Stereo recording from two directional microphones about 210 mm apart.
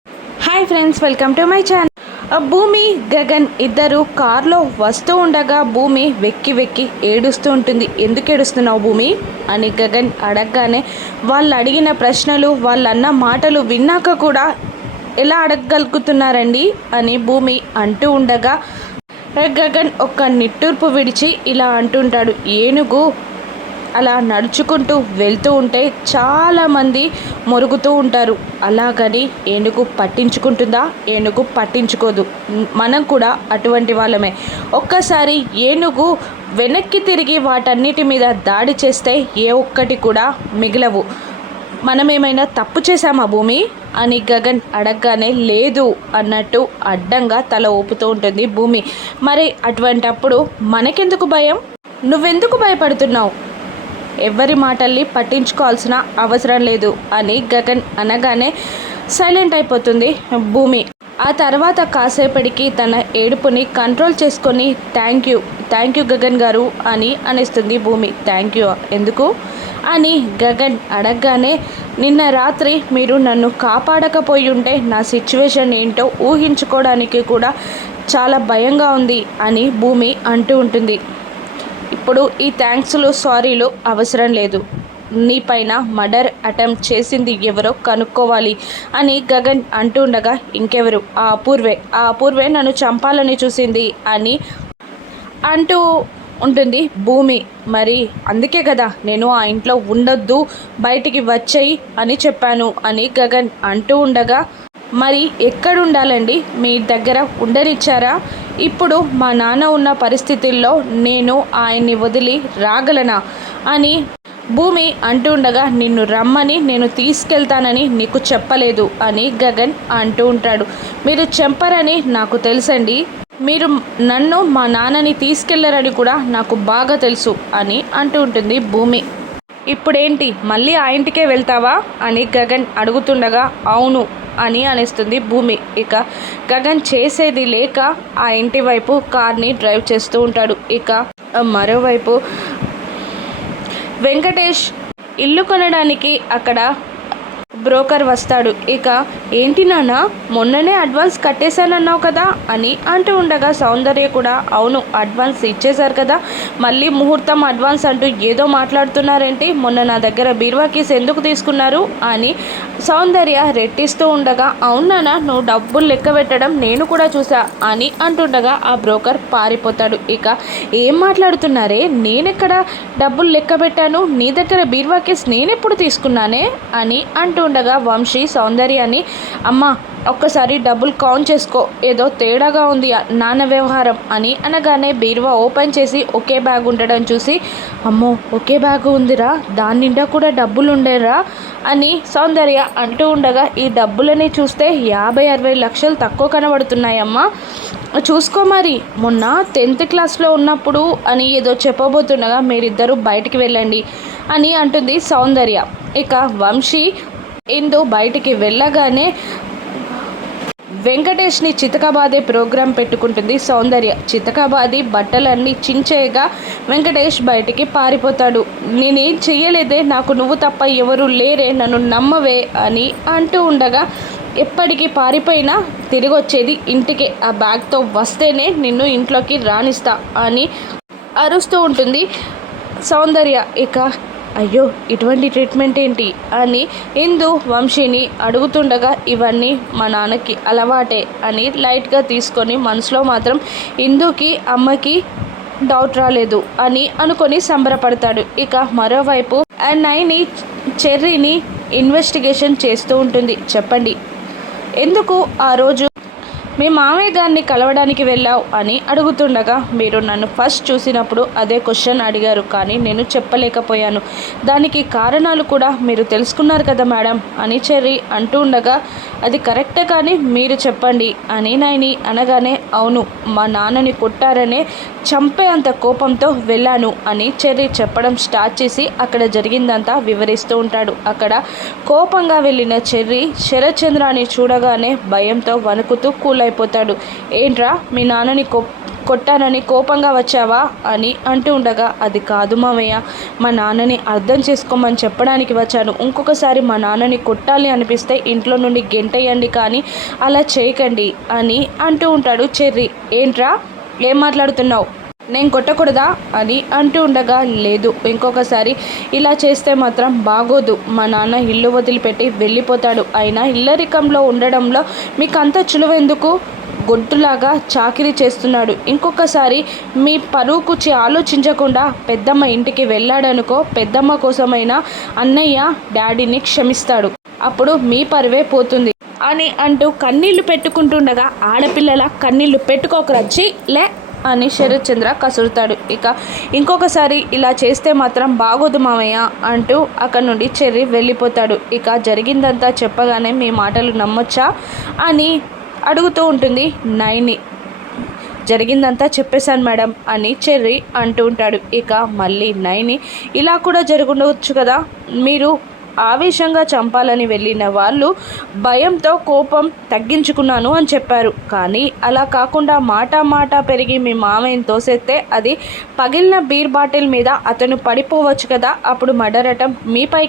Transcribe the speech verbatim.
Hi friends, welcome to my channel. భూమి గగన్ ఇద్దరు కార్లో వస్తూ ఉండగా భూమి వెక్కి వెక్కి ఏడుస్తూ ఉంటుంది. ఎందుకు ఏడుస్తున్నావు భూమి అని గగన్ అడగగానే వాళ్ళు అడిగిన ప్రశ్నలు వాళ్ళన్న మాటలు విన్నాక కూడా ఎలా అడగగలుగుతున్నారండి అని భూమి అంటూ ఉండగా గగన్ ఒక్క నిట్టూర్పు విడిచి ఇలా అంటుంటాడు. ఏనుగు అలా నడుచుకుంటూ వెళ్తూ ఉంటే చాలామంది మొరుగుతూ ఉంటారు, అలాగని ఏనుగు పట్టించుకుంటుందా? ఏనుగు పట్టించుకోదు. మనం కూడా అటువంటి వాళ్ళమే. ఒక్కసారి ఏనుగు వెనక్కి తిరిగి వాటన్నిటి మీద దాడి చేస్తే ఏ ఒక్కటి కూడా మిగలవు. మనమేమైనా తప్పు చేశామా భూమి అని గగన్ అడగగానే లేదు అన్నట్టు అడ్డంగా తల ఊపుతూ ఉంటుంది భూమి. మరి అటువంటప్పుడు మనకెందుకు భయం? నువ్వెందుకు భయపడుతున్నావు? ఎవరి మాటల్ని పట్టించుకోవాల్సిన అవసరం లేదు అని గగన్ అనగానే సైలెంట్ అయిపోతుంది భూమి. ఆ తర్వాత కాసేపటికి తన ఏడుపుని కంట్రోల్ చేసుకొని thank you thank you Gagan గారు అని అనేస్తుంది భూమి. థ్యాంక్ యూ ఎందుకు అని గగన్ అడగగానే నిన్న రాత్రి మీరు నన్ను కాపాడకపోయి ఉంటే నా సిచ్యువేషన్ ఏంటో ఊహించుకోవడానికి కూడా చాలా భయంగా ఉంది అని భూమి అంటూ ఉంటుంది. ఇప్పుడు ఈ థ్యాంక్స్లు సారీలు అవసరం లేదు. నీపైన మర్డర్ అటెంప్ట్ చేసింది ఎవరో కనుక్కోవాలి అని గగన్ అంటుండగా ఇంకెవరు? ఆ అపూర్వే ఆ అపూర్వే నన్ను చంపాలని చూసింది అని అంటూ ఉంటుంది భూమి. మరి అందుకే కదా నేను ఆ ఇంట్లో ఉండొద్దు, బయటికి వచ్చేయి అని చెప్పాను అని గగన్ అంటూ ఉండగా మరి ఎక్కడుండాలండి? మీ దగ్గర ఉండనిచ్చారా? ఇప్పుడు మా నాన్న ఉన్న పరిస్థితుల్లో నేను ఆయన్ని వదిలి రాగలనా అని భూమి అంటుండగా నిన్ను రమ్మని నేను తీసుకెళ్తానని నీకు చెప్పలేదు అని గగన్ అంటూ ఉంటాడు. మీరు చెప్పరని నాకు తెలుసండి, మీరు నన్ను మా నాన్నని తీసుకెళ్లరని కూడా నాకు బాగా తెలుసు అని అంటూ ఉంటుంది భూమి. ఇప్పుడేంటి మళ్ళీ ఆ ఇంటికే వెళ్తావా అని గగన్ అడుగుతుండగా అవును అని అనేస్తుంది భూమి. ఇక గగన్ చేసేది లేక ఆ ఇంటి వైపు కార్ని డ్రైవ్ చేస్తూ ఉంటాడు. ఇక మరోవైపు వెంకటేష్ ఇల్లు కొనడానికి అక్కడ బ్రోకర్ వస్తాడు. ఇక ఏంటి నాన్న మొన్ననే అడ్వాన్స్ కట్టేశానన్నావు కదా అని అంటూ ఉండగా సౌందర్య కూడా అవును అడ్వాన్స్ ఇచ్చేశారు కదా, మళ్ళీ ముహూర్తం అడ్వాన్స్ అంటూ ఏదో మాట్లాడుతున్నారేంటి? మొన్న నా దగ్గర బీరువా కీస్ ఎందుకు తీసుకున్నారు అని సౌందర్య రెట్టిస్తూ ఉండగా అవునా నువ్వు డబ్బులు లెక్క పెట్టడం నేను కూడా చూసా అని అంటుండగా ఆ బ్రోకర్ పారిపోతాడు. ఇక ఏం మాట్లాడుతున్నారే, నేనెక్కడ డబ్బులు లెక్క పెట్టాను? నీ దగ్గర బీరువా కీస్ నేనెప్పుడు తీసుకున్నానే అని అంటూ ఉండగా వంశీ సౌందర్యాన్ని అమ్మ ఒక్కసారి డబ్బులు కౌంట్ చేసుకో, ఏదో తేడాగా ఉంది నాన్న వ్యవహారం అని అనగానే బీరువా ఓపెన్ చేసి ఒకే బ్యాగ్ ఉండడం చూసి అమ్మో ఒకే బ్యాగ్ ఉందిరా, దాని నిండా కూడా డబ్బులు ఉండేరా అని సౌందర్య అంటూ ఉండగా ఈ డబ్బులని చూస్తే యాభై అరవై లక్షలు తక్కువ కనబడుతున్నాయమ్మా, చూసుకో మరి మొన్న టెన్త్ క్లాస్లో ఉన్నప్పుడు అని ఏదో చెప్పబోతుండగా మీరిద్దరూ బయటికి వెళ్ళండి, అని అంటుంది సౌందర్య. ఇక వంశీ ఇందు బయటికి వెళ్ళగానే వెంకటేష్ని చితకబాదే ప్రోగ్రాం పెట్టుకుంటుంది సౌందర్య. చితకబాది బట్టలన్నీ చించేయగా వెంకటేష్ బయటికి పారిపోతాడు. నేనేం చెయ్యలేదే, నాకు నువ్వు తప్ప ఎవరు లేరే, నన్ను నమ్మవే అని అంటూ ఉండగా ఎప్పటికీ పారిపోయినా తిరిగి వచ్చేది ఇంటికి, ఆ బ్యాగ్తో వస్తేనే నిన్ను ఇంట్లోకి రాణిస్తా అని అరుస్తూ ఉంటుంది సౌందర్య. ఇక అయ్యో ఇటువంటి ట్రీట్మెంట్ ఏంటి అని ఇందు వంశీని అడుగుతుండగా ఇవన్నీ మా నాన్నకి అలవాటే అని లైట్గా తీసుకొని మనసులో మాత్రం ఇందుకి అమ్మకి డౌట్ రాలేదు అని అనుకొని సంబరపడతాడు. ఇక మరోవైపు నైని చెర్రీని ఇన్వెస్టిగేషన్ చేస్తూ ఉంటుంది. చెప్పండి ఎందుకు ఆ రోజు మీ మామయ్య గారిని కలవడానికి వెళ్ళావు అని అడుగుతుండగా మీరు నన్ను ఫస్ట్ చూసినప్పుడు అదే క్వశ్చన్ అడిగారు, కానీ నేను చెప్పలేకపోయాను. దానికి కారణాలు కూడా మీరు తెలుసుకున్నారు కదా మేడం అని చెర్రీ అంటూ ఉండగా అది కరెక్టే కానీ మీరు చెప్పండి అని నైని అనగానే అవును మా నాన్నని కొట్టారనే చంపే అంత కోపంతో వెళ్ళాను అని చెర్రీ చెప్పడం స్టార్ట్ చేసి అక్కడ జరిగిందంతా వివరిస్తూ ఉంటాడు. అక్కడ కోపంగా వెళ్ళిన చెర్రీ శరత్చంద్రాన్ని చూడగానే భయంతో వణుకుతూ కూలైపోతాడు. ఏంట్రా మీ నాన్నని కొ కొట్టానని కోపంగా వచ్చావా అని అంటూ ఉండగా అది కాదు మామయ్య, మా నాన్నని అర్థం చేసుకోమని చెప్పడానికి వచ్చాను. ఇంకొకసారి మా నాన్నని కొట్టాలి అనిపిస్తే ఇంట్లో నుండి గెంటేయండి, కానీ అలా చేయకండి అని అంటూ ఉంటాడు చెర్రీ. ఏంట్రా ఏం మాట్లాడుతున్నావు, నేను కొట్టకూడదా అని అంటూ ఉండగా లేదు ఇంకొకసారి ఇలా చేస్తే మాత్రం బాగోదు, మా నాన్న ఇల్లు వదిలిపెట్టి వెళ్ళిపోతాడు, అయినా ఇల్లరికంలో ఉండడంలో మీకు అంత చులువెందుకు, గొడ్డులాగా చాకిరీ చేస్తున్నాడు, ఇంకొకసారి మీ పరువు కూర్చి ఆలోచించకుండా పెద్దమ్మ ఇంటికి వెళ్ళాడనుకో పెద్దమ్మ కోసమైనా అన్నయ్య డాడీని క్షమిస్తాడు, అప్పుడు మీ పరువే పోతుంది అని అంటూ కన్నీళ్లు పెట్టుకుంటుండగా ఆడపిల్లల కన్నీళ్లు పెట్టుకోకరచ్చి లే అని శరత్చంద్ర కసురుతాడు. ఇక ఇంకొకసారి ఇలా చేస్తే మాత్రం బాగోదు మామయ్య అంటూ అక్కడ నుండి చెర్రీ వెళ్ళిపోతాడు. ఇక జరిగిందంతా చెప్పగానే మీ మాటలు నమ్మొచ్చా అని అడుగుతూ ఉంటుంది నైని. జరిగిందంతా చెప్పేశాను మేడం అని చెర్రీ అంటూ ఉంటాడు. ఇక మళ్ళీ నైని ఇలా కూడా జరుగుండవచ్చు కదా, మీరు ఆవేశంగా చంపాలని వెళ్ళిన వాళ్ళు భయంతో కోపం తగ్గించుకున్నాను అని చెప్పారు, కానీ అలా కాకుండా మాట మాట పెరిగి మీ మామయ్యని తోసేస్తే అది పగిలిన బీర్ బాటిల్ మీద అతను పడిపోవచ్చు కదా, అప్పుడు మర్డర్ అటెంప్ట్ మీపై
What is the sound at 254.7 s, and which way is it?
A woman's voice, 15° right (ahead or behind).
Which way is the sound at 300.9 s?
15° right (ahead or behind).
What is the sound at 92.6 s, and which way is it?
A woman's voice, 15° right (ahead or behind).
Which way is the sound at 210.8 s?
15° right (ahead or behind).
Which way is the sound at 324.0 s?
15° right (ahead or behind).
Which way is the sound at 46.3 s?
15° right (ahead or behind).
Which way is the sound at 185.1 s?
15° right (ahead or behind).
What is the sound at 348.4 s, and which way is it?
Speech, 15° right (ahead or behind).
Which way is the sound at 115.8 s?
15° right (ahead or behind).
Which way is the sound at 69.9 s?
20° right (ahead or behind).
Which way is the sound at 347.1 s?
15° right (ahead or behind).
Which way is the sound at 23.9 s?
20° right (ahead or behind).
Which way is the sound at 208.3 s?
15° right (ahead or behind).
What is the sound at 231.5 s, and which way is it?
Speech, 15° right (ahead or behind).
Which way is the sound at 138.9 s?
15° right (ahead or behind).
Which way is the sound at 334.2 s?
20° right (ahead or behind).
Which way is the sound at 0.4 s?
25° right (ahead or behind).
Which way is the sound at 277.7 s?
15° right (ahead or behind).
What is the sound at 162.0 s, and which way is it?
A woman's voice, 15° right (ahead or behind).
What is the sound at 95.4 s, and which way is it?
A woman's voice, 15° right (ahead or behind).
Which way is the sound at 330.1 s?
35° right (ahead or behind).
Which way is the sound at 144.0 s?
15° right (ahead or behind).